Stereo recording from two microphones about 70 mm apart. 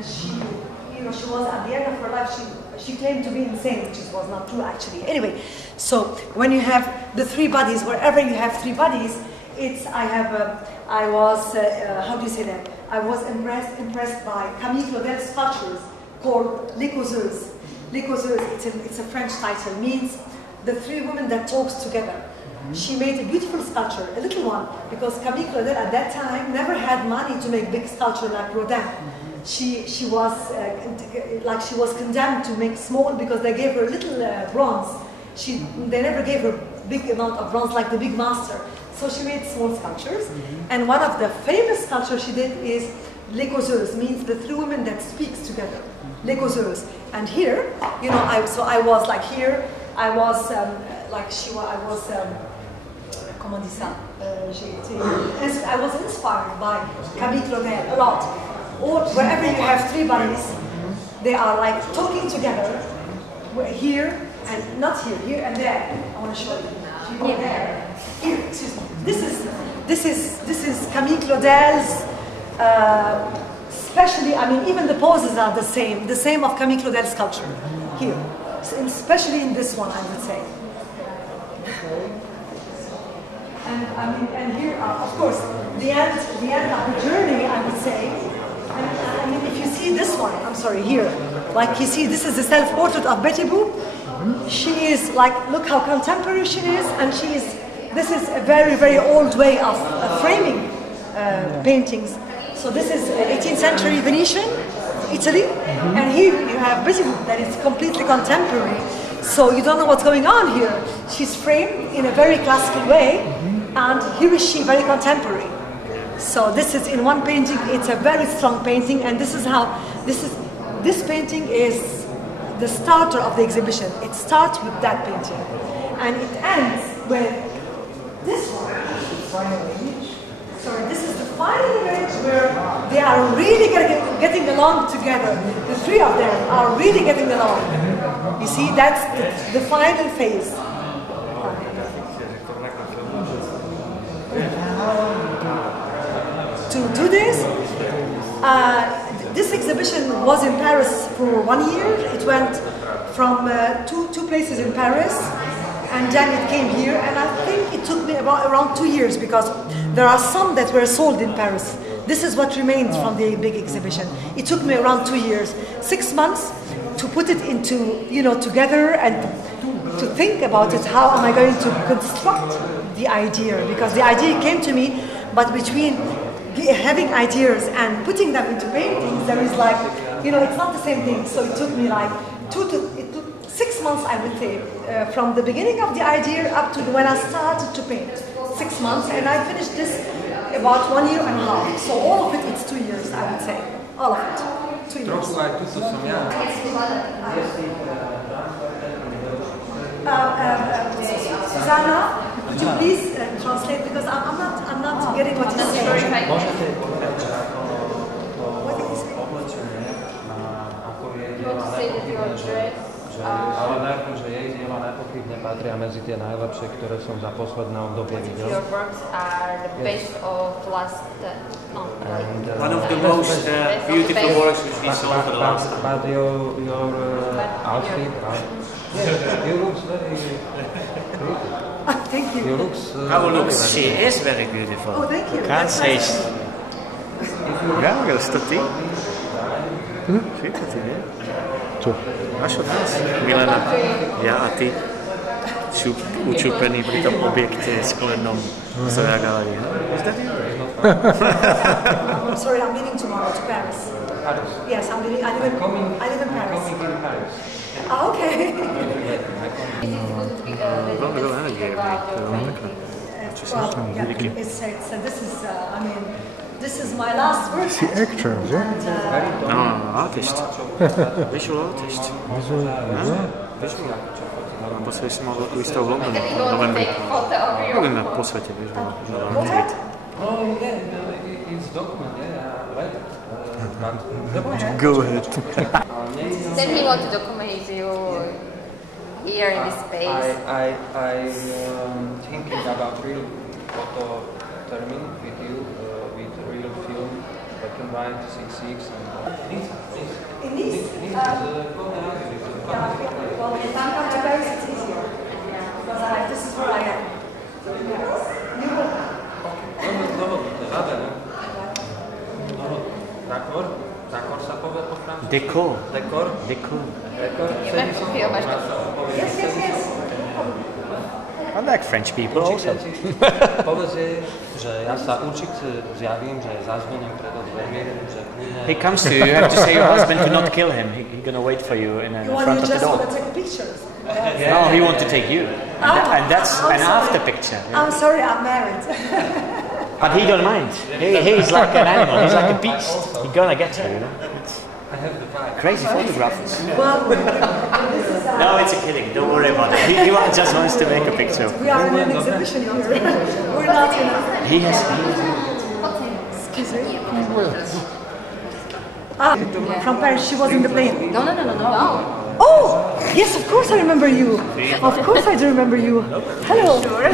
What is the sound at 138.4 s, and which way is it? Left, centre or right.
A woman's voice, centre.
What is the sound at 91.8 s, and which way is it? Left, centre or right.
Speech, centre.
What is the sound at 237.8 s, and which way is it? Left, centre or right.
A man's voice, right.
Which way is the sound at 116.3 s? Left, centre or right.
Centre.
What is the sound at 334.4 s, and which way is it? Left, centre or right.
Speech, right.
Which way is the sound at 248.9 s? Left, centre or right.
Right.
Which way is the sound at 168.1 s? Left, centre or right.
Centre.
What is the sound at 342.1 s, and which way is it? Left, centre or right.
Speech, centre.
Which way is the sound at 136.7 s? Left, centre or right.
Centre.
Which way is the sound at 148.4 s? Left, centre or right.
Centre.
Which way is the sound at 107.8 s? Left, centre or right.
Centre.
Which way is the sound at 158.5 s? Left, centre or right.
Centre.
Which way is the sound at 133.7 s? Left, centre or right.
Centre.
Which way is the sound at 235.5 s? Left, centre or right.
Centre.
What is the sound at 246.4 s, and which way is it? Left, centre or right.
A man's voice, right.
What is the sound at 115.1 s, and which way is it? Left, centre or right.
A woman's voice, centre.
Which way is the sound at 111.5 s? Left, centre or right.
Centre.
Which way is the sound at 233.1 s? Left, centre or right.
Right.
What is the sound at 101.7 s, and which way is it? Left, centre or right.
A man's voice, centre.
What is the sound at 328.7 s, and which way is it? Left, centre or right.
Speech, right.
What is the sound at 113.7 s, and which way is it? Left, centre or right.
Speech, centre.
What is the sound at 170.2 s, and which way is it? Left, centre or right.
A woman's voice, centre.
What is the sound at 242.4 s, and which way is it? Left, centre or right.
A man's voice, right.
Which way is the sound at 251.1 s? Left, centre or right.
Right.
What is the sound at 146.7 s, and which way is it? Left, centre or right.
A woman's voice, centre.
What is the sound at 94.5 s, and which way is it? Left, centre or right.
Speech, centre.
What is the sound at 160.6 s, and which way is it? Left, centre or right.
A woman's voice, centre.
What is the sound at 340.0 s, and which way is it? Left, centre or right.
A man's voice, right.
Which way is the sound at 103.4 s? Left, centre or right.
Centre.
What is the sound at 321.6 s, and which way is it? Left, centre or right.
Speech, right.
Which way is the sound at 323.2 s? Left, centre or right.
Centre.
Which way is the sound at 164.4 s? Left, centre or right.
Centre.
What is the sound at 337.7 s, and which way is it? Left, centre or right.
Speech, centre.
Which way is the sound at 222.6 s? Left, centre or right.
Left.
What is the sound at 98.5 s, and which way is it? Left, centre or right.
A man's voice, centre.